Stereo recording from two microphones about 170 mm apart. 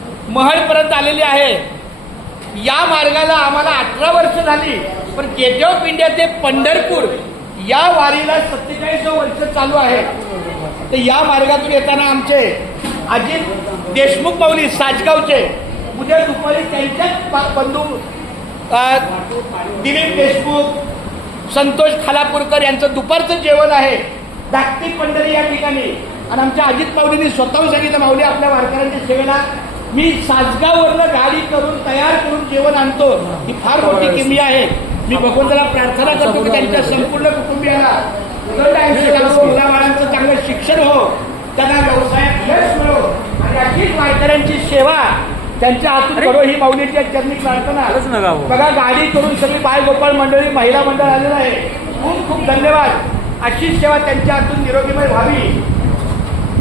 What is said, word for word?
महलपर्यंत आलेली आहे। या मार्गाला आम्हाला अठरा वर्ष झाली, पण गेट ऑफ इंडिया ते पंढरपूर या वारीला सत्तेचाळीस वर्ष चालू आहे। तर या मार्गातून येताना आमचे अजित देशमुख माऊली साजगावचे, उद्या दुपारी त्यांच्याच बंधू दिलीप देशमुख, संतोष खालापूरकर यांचं दुपारचं जेवण आहे धाकटी पंढरी या ठिकाणी। आणि आमच्या अजित माऊलींनी स्वतःहून सांगितलं, माऊली आपल्या वारकऱ्यांच्या सेवेला मी साजगाववरनं गाडी करून तयार करून जेवण आणतो, ही फार मोठी किमया आहे। मी भगवंताला प्रार्थना करतो की त्यांच्या संपूर्ण कुटुंबियाला मुलाबाळांचं चांगलं शिक्षण हो, त्यांना व्यवसायात यश मिळो आणि अशीच वारकऱ्यांची सेवा त्यांच्या हातून करो, ही माऊलीच्या चरणी प्रार्थना। बघा गाडी करून सगळी बाय गोपाळ मंडळी महिला मंडळ आलेलं आहे, खूप खूप धन्यवाद। अशीच सेवा त्यांच्या हातून निरोगीमय व्हावी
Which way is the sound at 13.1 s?
Centre (ahead or behind).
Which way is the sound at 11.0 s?
45° left (ahead or behind).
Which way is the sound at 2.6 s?
Centre (ahead or behind).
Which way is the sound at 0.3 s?
Centre (ahead or behind).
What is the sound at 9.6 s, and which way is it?
A woman's voice, 35° left (ahead or behind).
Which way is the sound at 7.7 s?
5° right (ahead or behind).